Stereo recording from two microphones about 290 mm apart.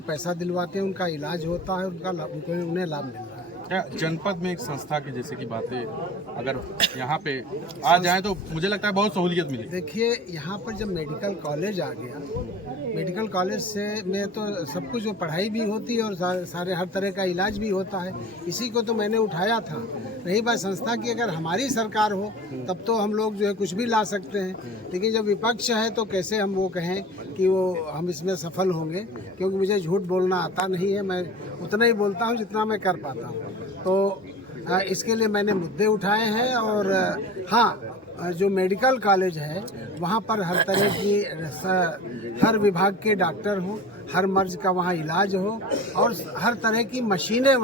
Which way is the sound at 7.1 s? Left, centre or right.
Centre.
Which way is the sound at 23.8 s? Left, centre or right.
Centre.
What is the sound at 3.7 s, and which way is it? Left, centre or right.
Speech, centre.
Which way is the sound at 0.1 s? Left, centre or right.
Centre.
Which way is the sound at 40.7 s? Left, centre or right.
Centre.